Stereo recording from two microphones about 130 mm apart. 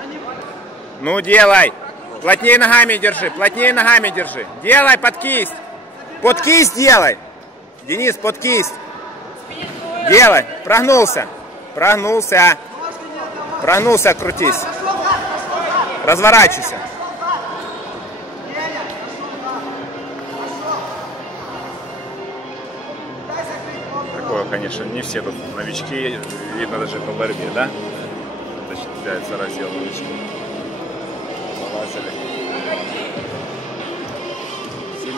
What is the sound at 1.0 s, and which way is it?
A man's voice, 10° left (ahead or behind).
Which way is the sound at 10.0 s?
20° left (ahead or behind).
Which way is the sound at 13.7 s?
20° left (ahead or behind).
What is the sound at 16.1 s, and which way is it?
A man's voice, 20° left (ahead or behind).